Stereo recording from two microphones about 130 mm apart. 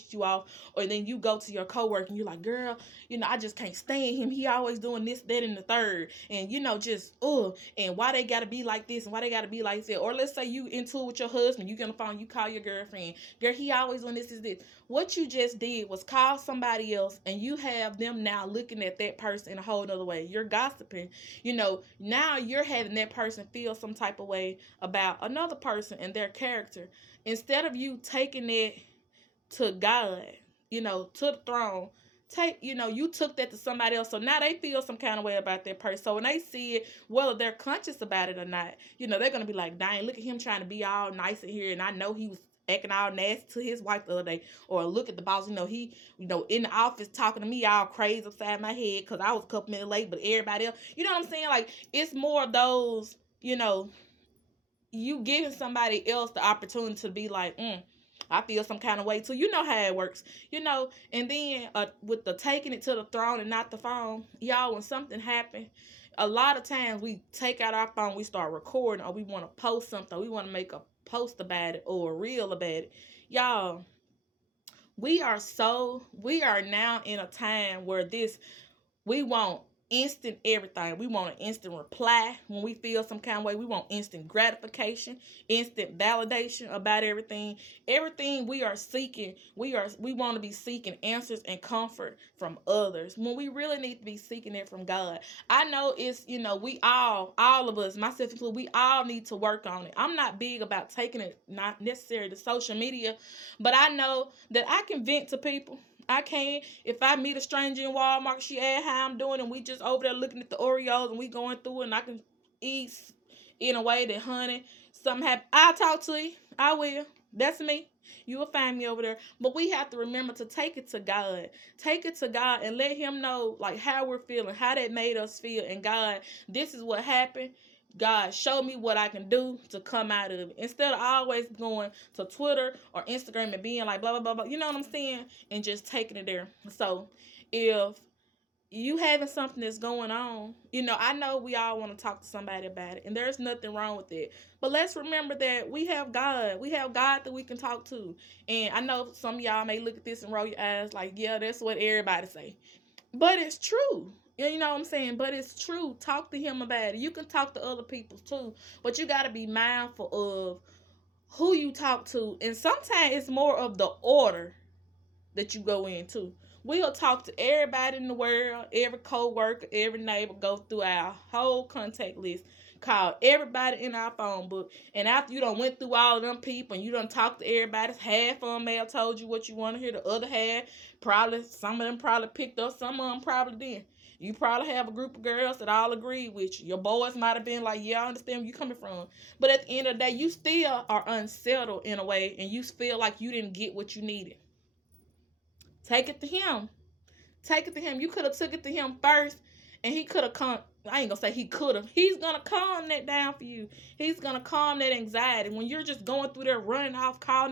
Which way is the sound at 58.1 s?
20° left (ahead or behind).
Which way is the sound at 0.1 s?
20° left (ahead or behind).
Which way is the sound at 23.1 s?
25° left (ahead or behind).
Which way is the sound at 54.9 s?
25° left (ahead or behind).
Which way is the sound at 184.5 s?
20° left (ahead or behind).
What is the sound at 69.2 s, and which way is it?
Speech, 20° left (ahead or behind).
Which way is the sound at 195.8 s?
20° left (ahead or behind).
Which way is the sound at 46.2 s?
20° left (ahead or behind).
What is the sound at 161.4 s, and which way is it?
Speech, 25° left (ahead or behind).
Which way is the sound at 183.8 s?
25° left (ahead or behind).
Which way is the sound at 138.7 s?
25° left (ahead or behind).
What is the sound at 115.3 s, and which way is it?
Speech, 20° left (ahead or behind).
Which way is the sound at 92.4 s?
20° left (ahead or behind).